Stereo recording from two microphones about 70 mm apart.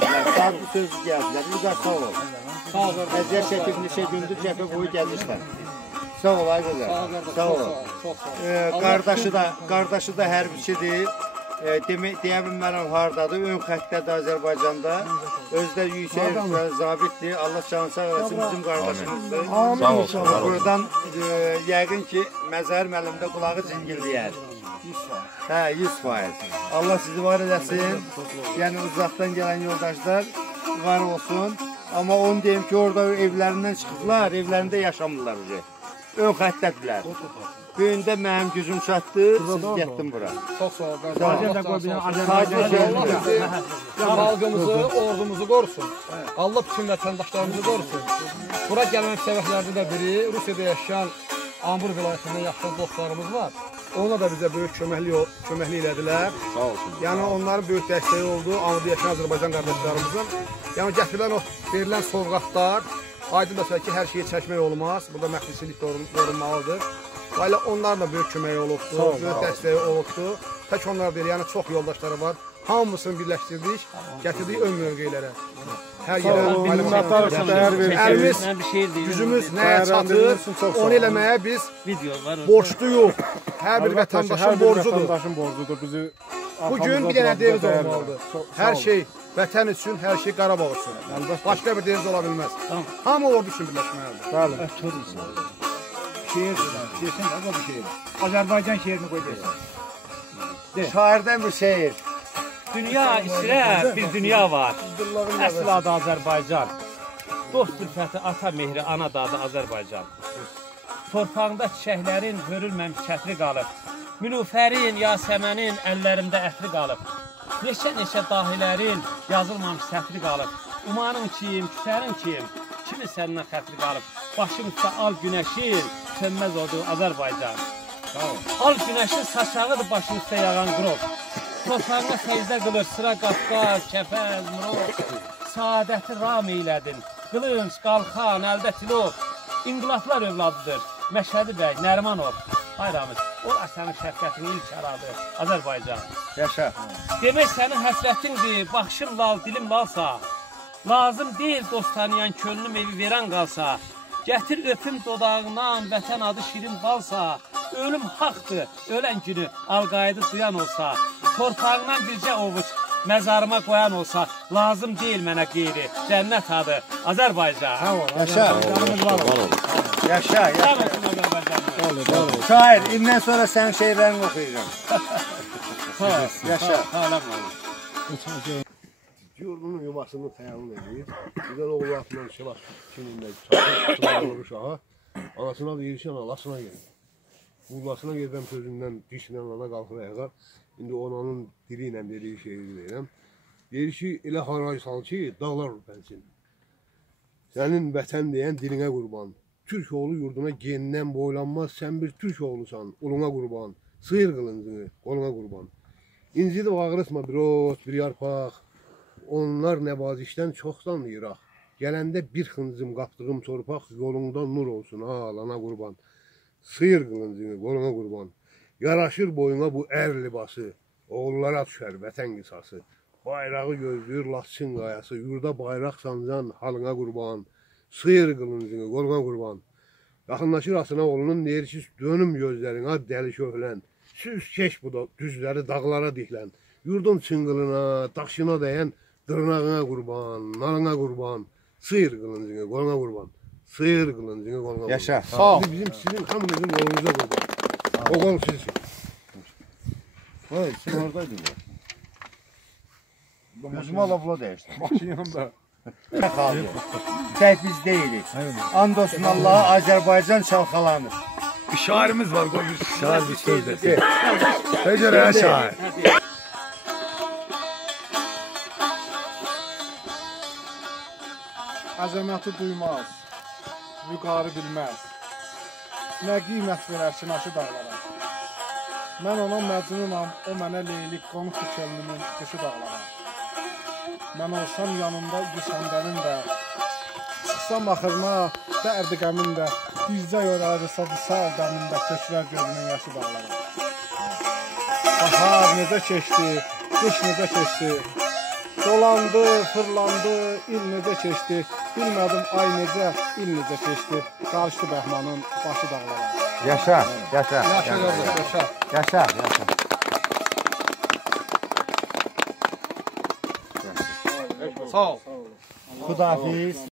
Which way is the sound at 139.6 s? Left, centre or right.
Right.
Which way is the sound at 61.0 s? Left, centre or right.
Right.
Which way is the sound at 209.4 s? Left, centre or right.
Right.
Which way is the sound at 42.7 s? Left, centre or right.
Right.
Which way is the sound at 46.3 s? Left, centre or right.
Right.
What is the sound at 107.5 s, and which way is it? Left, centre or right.
Speech, right.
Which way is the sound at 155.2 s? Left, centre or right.
Right.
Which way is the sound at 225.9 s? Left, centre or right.
Right.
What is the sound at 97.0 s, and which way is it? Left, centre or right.
Speech, right.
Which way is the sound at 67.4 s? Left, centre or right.
Right.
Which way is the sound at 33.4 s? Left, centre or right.
Right.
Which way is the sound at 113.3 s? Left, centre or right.
Right.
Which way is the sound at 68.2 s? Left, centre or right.
Right.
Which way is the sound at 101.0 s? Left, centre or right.
Right.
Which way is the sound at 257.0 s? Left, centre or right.
Right.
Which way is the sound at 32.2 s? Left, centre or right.
Right.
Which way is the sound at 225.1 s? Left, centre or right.
Right.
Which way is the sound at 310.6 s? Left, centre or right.
Centre.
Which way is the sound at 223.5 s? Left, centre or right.
Right.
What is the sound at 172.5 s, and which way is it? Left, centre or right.
Speech, left.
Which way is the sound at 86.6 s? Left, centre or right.
Right.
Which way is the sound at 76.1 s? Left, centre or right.
Right.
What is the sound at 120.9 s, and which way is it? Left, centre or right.
Speech, right.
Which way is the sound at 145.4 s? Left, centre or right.
Right.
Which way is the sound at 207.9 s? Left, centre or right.
Right.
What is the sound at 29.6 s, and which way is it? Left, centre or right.
Speech, centre.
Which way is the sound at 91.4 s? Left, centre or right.
Right.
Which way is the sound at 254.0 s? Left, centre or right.
Right.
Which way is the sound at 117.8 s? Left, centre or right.
Right.